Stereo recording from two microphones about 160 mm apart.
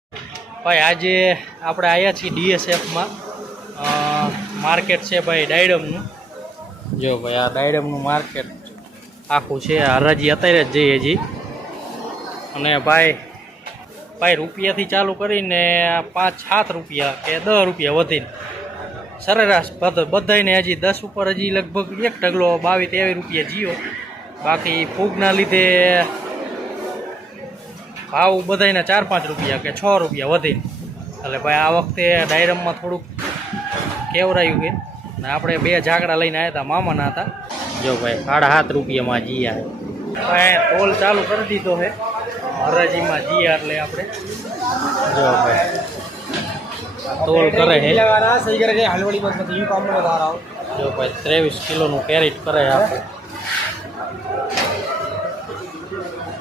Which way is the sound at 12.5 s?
40° left (ahead or behind).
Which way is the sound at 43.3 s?
5° left (ahead or behind).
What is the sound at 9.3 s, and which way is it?
Speech, 5° right (ahead or behind).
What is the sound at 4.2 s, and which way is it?
Speech, centre (ahead or behind).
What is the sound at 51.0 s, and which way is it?
A man's voice, 5° left (ahead or behind).